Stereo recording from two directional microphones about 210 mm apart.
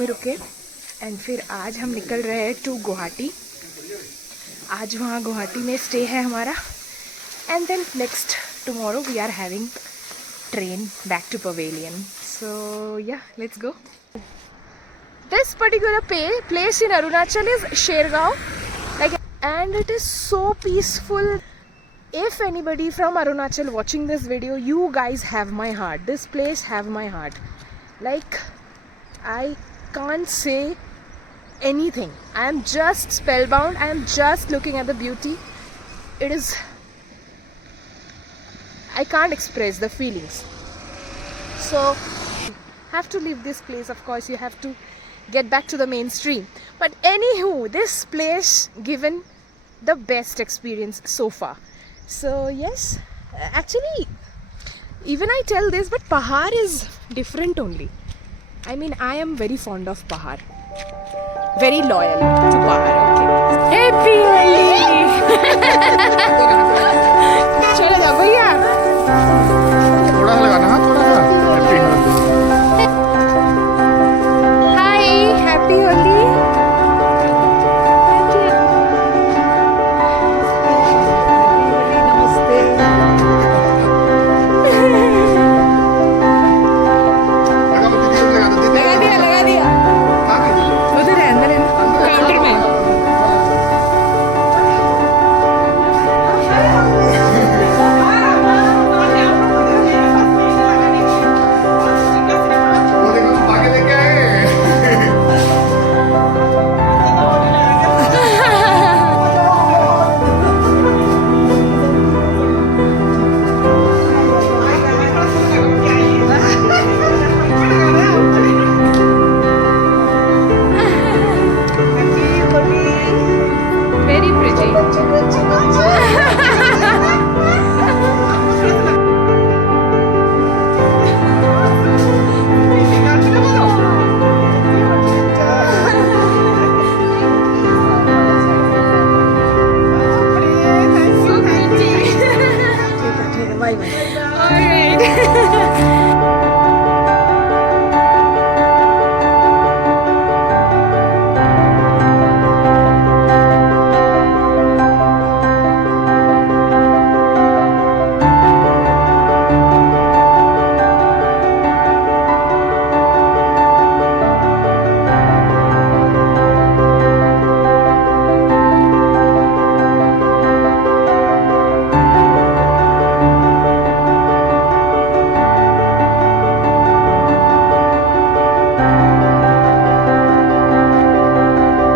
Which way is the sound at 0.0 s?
10° right (ahead or behind).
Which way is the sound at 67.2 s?
Centre (ahead or behind).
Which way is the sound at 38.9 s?
15° right (ahead or behind).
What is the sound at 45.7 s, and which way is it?
A woman's voice, 10° right (ahead or behind).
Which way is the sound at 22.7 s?
15° right (ahead or behind).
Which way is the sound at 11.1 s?
5° right (ahead or behind).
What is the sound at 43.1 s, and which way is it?
Speech, 15° right (ahead or behind).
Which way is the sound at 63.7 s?
5° left (ahead or behind).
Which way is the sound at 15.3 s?
15° right (ahead or behind).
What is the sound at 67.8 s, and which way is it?
Music, 25° left (ahead or behind).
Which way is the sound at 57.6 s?
10° right (ahead or behind).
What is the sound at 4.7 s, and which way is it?
A woman's voice, 5° right (ahead or behind).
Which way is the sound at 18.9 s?
10° right (ahead or behind).